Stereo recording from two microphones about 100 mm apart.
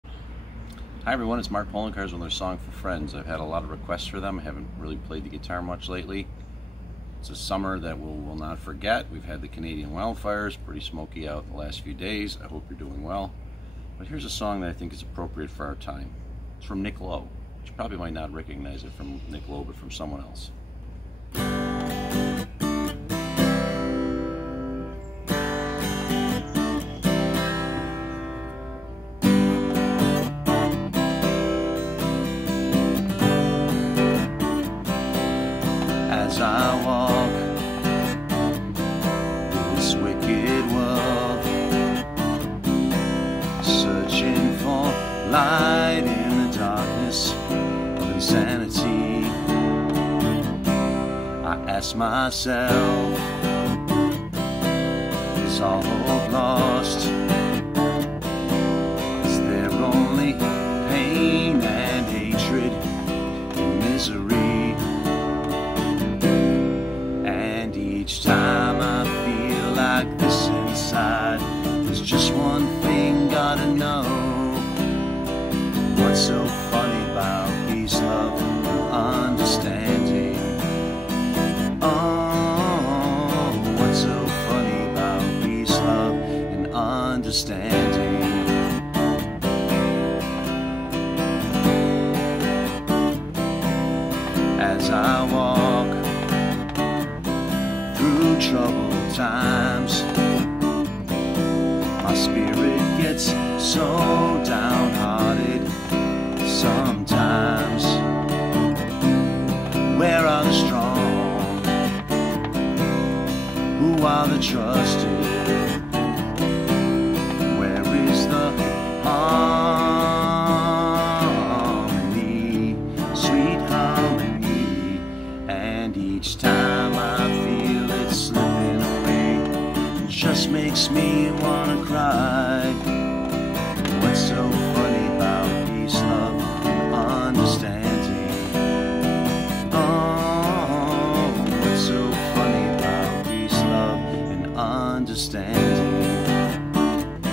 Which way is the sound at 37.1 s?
25° right (ahead or behind).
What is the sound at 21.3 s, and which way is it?
Music, 20° right (ahead or behind).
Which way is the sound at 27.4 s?
25° right (ahead or behind).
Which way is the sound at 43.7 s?
Centre (ahead or behind).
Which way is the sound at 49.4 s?
20° right (ahead or behind).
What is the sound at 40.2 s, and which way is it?
Music, 10° right (ahead or behind).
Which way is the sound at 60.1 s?
10° right (ahead or behind).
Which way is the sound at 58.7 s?
Centre (ahead or behind).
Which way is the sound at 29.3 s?
25° right (ahead or behind).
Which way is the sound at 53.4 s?
15° right (ahead or behind).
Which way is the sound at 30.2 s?
10° right (ahead or behind).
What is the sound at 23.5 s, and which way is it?
Music, 30° right (ahead or behind).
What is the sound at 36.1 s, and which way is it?
Music, centre (ahead or behind).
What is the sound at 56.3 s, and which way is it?
Music, 10° right (ahead or behind).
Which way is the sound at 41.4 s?
20° right (ahead or behind).